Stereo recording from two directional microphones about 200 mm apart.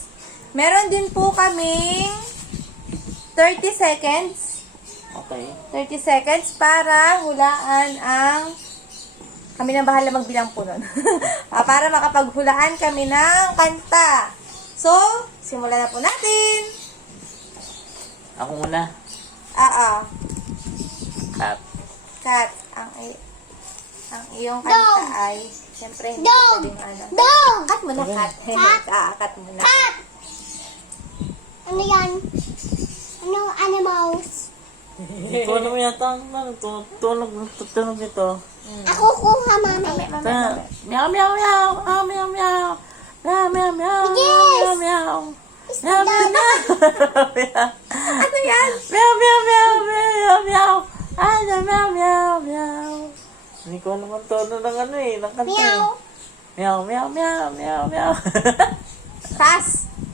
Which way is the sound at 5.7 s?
5° left (ahead or behind).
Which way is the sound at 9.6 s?
10° left (ahead or behind).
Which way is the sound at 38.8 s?
30° left (ahead or behind).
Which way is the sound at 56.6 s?
5° right (ahead or behind).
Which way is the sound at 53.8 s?
5° right (ahead or behind).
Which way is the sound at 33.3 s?
25° left (ahead or behind).